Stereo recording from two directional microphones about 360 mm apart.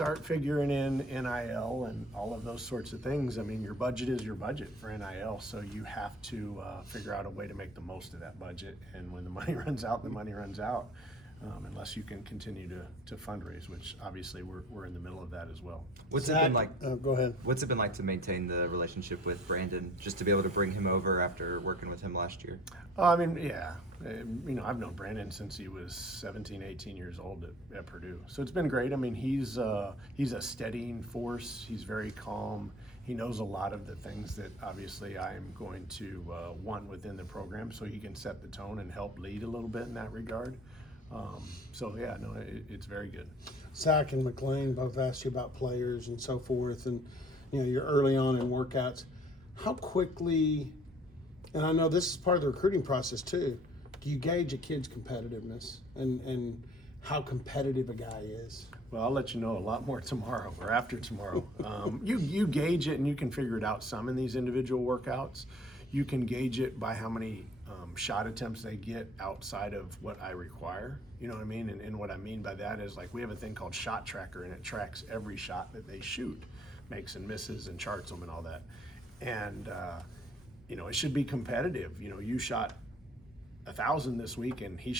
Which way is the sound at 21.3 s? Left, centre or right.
Right.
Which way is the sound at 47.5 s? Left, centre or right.
Centre.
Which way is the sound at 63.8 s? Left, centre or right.
Centre.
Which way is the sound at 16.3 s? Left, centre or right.
Left.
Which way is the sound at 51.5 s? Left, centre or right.
Centre.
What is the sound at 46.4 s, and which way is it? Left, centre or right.
Speech, left.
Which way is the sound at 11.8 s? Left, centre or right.
Centre.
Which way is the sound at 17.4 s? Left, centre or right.
Right.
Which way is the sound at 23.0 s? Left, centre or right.
Centre.